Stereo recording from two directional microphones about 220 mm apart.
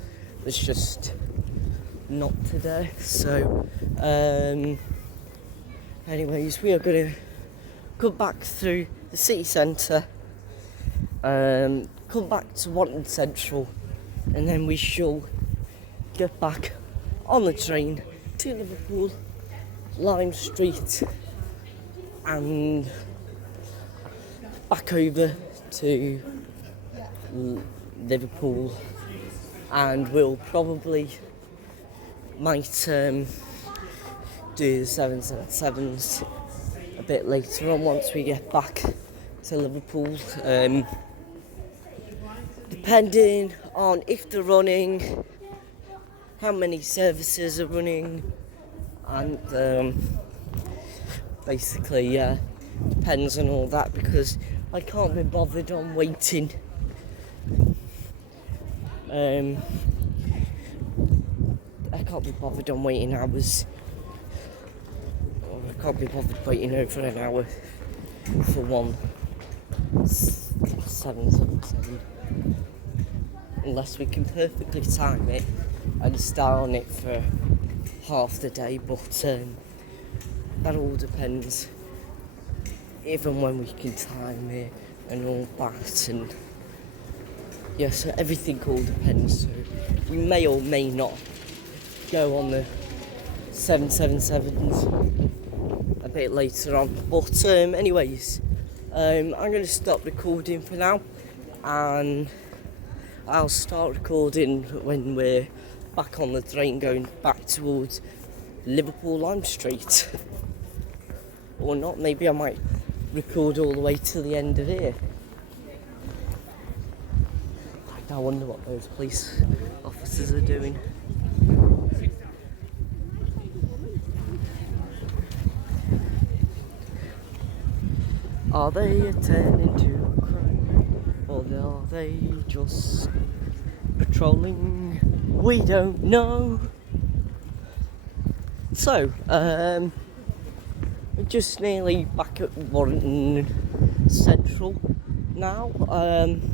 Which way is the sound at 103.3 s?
45° left (ahead or behind).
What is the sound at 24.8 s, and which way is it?
Speech, 35° left (ahead or behind).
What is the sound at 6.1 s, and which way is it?
Speech, 30° left (ahead or behind).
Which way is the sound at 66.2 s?
45° left (ahead or behind).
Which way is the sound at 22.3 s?
30° left (ahead or behind).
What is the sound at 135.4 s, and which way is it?
Speech, 15° right (ahead or behind).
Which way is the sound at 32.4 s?
35° left (ahead or behind).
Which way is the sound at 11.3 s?
10° left (ahead or behind).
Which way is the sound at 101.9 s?
30° left (ahead or behind).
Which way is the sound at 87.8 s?
30° left (ahead or behind).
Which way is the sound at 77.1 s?
30° left (ahead or behind).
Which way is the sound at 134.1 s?
35° right (ahead or behind).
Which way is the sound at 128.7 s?
10° right (ahead or behind).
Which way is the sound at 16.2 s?
5° left (ahead or behind).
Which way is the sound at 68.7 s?
30° left (ahead or behind).